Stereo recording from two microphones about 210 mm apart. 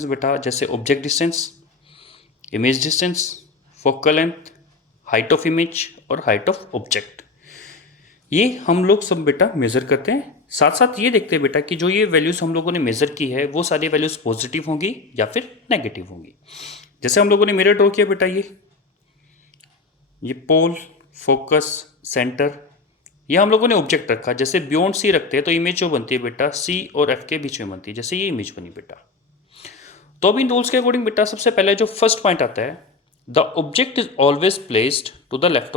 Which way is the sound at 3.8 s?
35° left (ahead or behind).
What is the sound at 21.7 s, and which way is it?
Speech, 40° left (ahead or behind).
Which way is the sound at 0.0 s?
35° left (ahead or behind).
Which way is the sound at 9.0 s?
60° left (ahead or behind).